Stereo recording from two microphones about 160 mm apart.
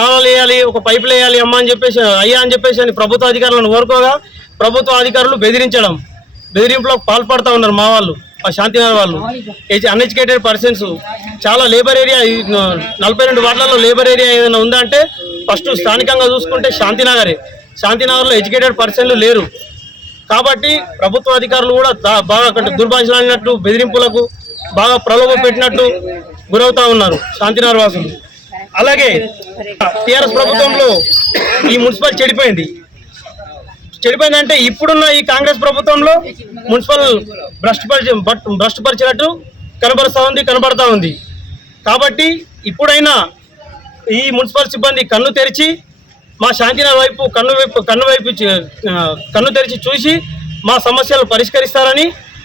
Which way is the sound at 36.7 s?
Centre (ahead or behind).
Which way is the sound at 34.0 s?
Centre (ahead or behind).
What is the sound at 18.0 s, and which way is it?
A man's voice, centre (ahead or behind).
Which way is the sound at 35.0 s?
Centre (ahead or behind).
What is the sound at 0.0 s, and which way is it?
A man's voice, centre (ahead or behind).